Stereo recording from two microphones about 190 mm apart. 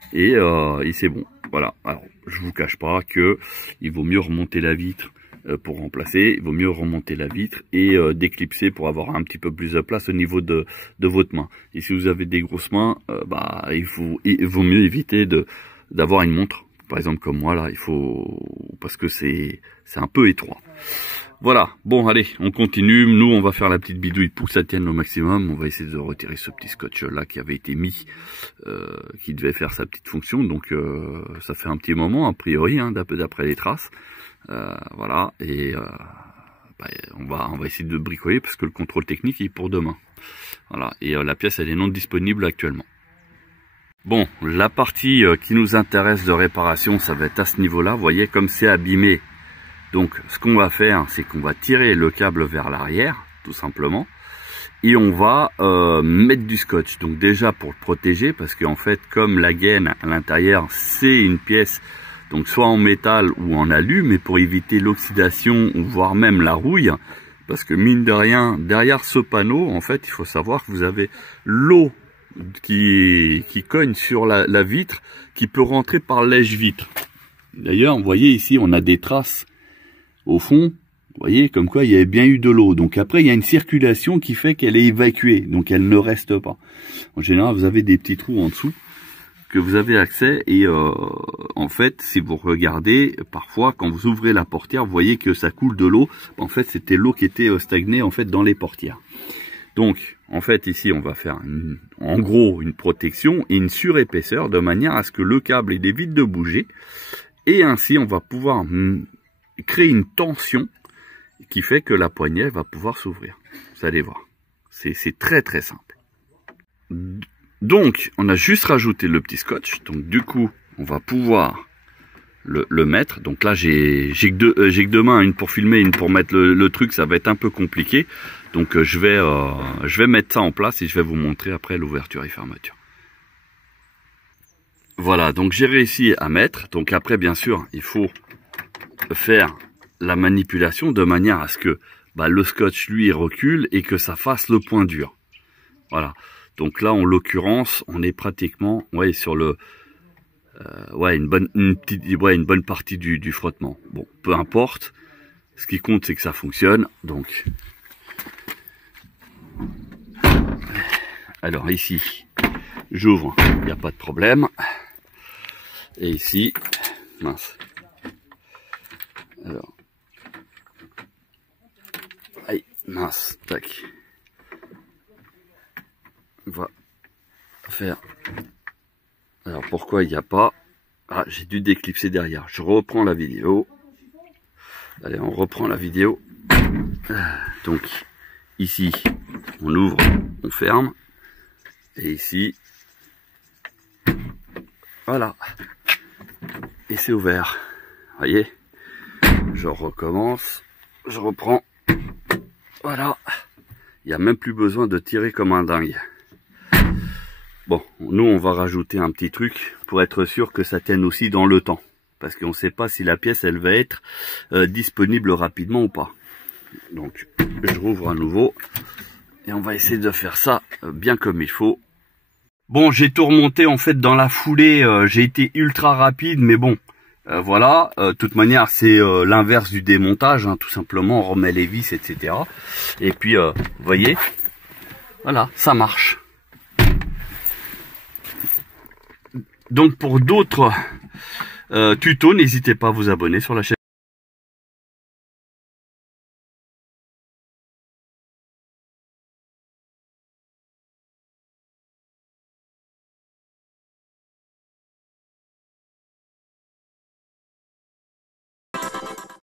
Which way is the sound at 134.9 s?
5° right (ahead or behind).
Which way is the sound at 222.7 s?
10° left (ahead or behind).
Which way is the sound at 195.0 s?
15° left (ahead or behind).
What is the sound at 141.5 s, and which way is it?
Speech, centre (ahead or behind).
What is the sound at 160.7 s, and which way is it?
Speech, 10° right (ahead or behind).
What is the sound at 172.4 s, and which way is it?
Speech, 15° left (ahead or behind).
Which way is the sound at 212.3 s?
15° left (ahead or behind).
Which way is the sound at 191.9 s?
15° left (ahead or behind).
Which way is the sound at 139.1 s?
Centre (ahead or behind).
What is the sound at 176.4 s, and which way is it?
Speech, 10° left (ahead or behind).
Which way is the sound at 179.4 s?
Centre (ahead or behind).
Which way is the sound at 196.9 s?
10° left (ahead or behind).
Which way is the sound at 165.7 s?
20° left (ahead or behind).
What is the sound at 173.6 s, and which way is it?
Speech, centre (ahead or behind).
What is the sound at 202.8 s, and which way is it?
Speech, 10° left (ahead or behind).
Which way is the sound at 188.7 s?
Centre (ahead or behind).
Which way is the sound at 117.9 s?
10° right (ahead or behind).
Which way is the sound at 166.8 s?
25° left (ahead or behind).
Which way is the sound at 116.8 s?
5° right (ahead or behind).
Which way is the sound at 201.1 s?
10° left (ahead or behind).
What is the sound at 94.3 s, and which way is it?
Speech, 20° right (ahead or behind).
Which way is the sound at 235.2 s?
20° left (ahead or behind).